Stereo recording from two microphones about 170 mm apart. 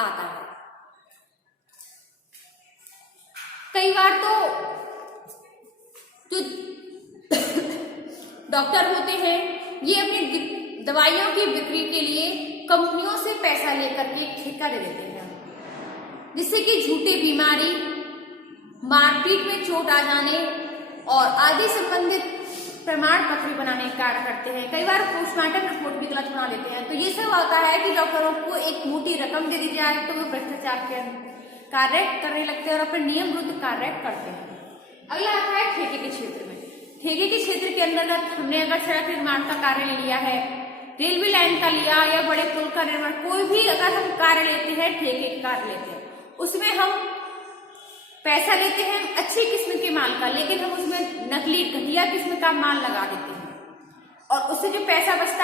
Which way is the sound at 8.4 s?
25° left (ahead or behind).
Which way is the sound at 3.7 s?
5° left (ahead or behind).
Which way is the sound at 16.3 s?
20° left (ahead or behind).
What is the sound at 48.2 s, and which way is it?
A woman's voice, 10° left (ahead or behind).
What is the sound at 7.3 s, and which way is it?
Cough, 20° left (ahead or behind).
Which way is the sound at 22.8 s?
15° left (ahead or behind).